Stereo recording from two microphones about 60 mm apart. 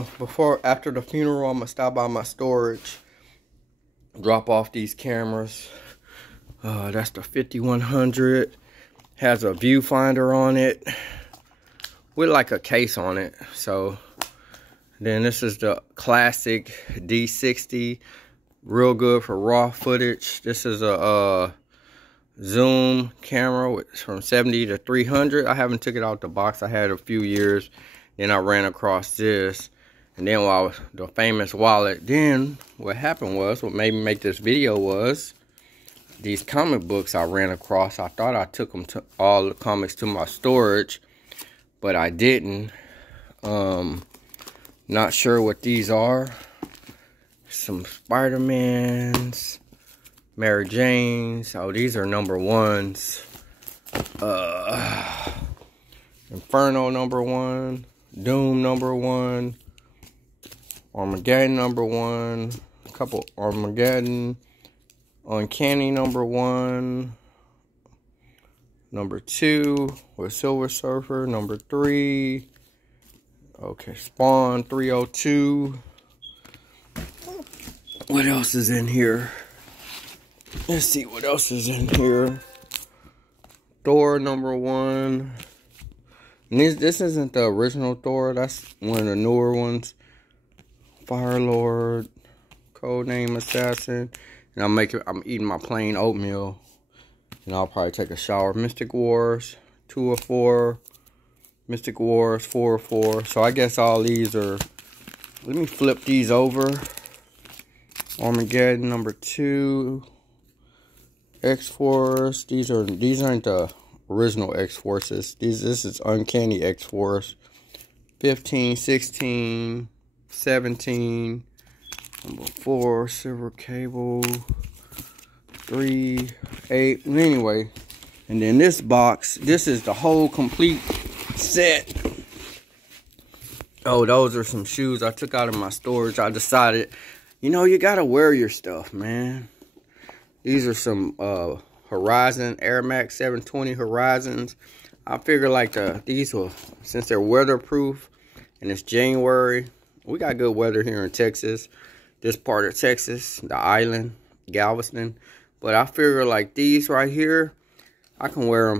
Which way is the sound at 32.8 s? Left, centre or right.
Centre.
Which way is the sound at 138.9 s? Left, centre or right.
Left.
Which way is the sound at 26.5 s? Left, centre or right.
Right.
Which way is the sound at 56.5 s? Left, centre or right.
Centre.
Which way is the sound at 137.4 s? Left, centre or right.
Left.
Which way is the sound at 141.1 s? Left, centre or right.
Left.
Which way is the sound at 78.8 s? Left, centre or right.
Left.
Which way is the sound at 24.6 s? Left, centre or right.
Right.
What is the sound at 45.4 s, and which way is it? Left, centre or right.
Speech, left.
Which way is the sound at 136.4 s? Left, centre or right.
Left.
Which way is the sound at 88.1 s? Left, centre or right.
Left.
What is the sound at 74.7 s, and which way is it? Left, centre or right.
Speech, centre.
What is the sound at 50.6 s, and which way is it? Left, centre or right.
Speech, centre.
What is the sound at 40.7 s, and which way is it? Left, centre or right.
Speech, centre.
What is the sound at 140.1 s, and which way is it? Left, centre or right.
Speech, left.